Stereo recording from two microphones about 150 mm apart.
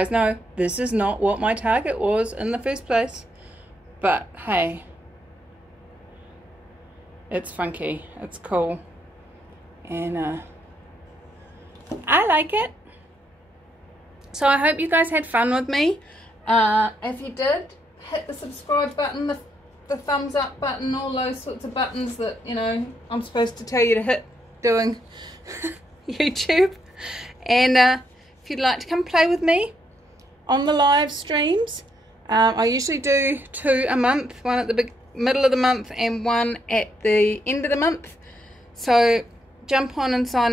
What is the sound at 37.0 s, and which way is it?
A woman's voice, 20° left (ahead or behind).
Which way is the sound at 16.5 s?
10° left (ahead or behind).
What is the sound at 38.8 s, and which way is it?
A woman's voice, centre (ahead or behind).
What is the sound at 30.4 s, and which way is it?
A woman's voice, 25° right (ahead or behind).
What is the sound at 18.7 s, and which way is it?
A woman's voice, 25° left (ahead or behind).